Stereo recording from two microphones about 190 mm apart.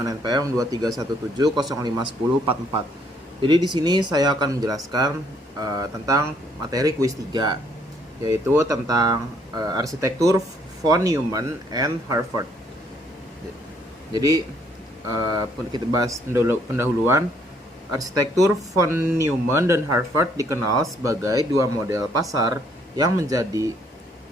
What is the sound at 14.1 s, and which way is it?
Speech, 20° right (ahead or behind).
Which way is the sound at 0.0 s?
20° right (ahead or behind).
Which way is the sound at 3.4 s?
25° right (ahead or behind).